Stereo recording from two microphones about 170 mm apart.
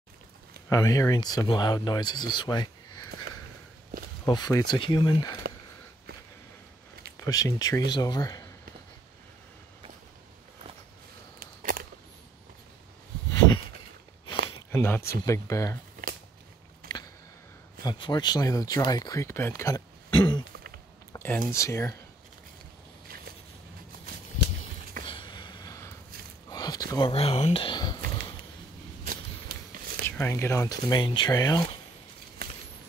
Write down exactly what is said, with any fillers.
I'm hearing some loud noises this way. Hopefully it's a human pushing trees over. And not some big bear. Unfortunately, the dry creek bed kind of ends here. I'll have to go around, try and get onto the main trail.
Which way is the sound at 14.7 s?
15° left (ahead or behind).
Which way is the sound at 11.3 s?
60° right (ahead or behind).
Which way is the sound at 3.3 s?
65° right (ahead or behind).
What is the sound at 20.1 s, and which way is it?
Speech, 25° left (ahead or behind).